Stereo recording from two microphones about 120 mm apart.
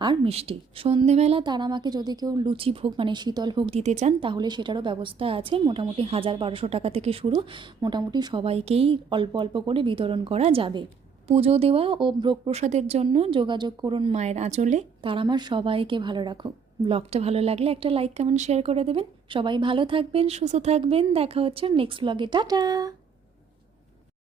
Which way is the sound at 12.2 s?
40° right (ahead or behind).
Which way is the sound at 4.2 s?
40° right (ahead or behind).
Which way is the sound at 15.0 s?
45° right (ahead or behind).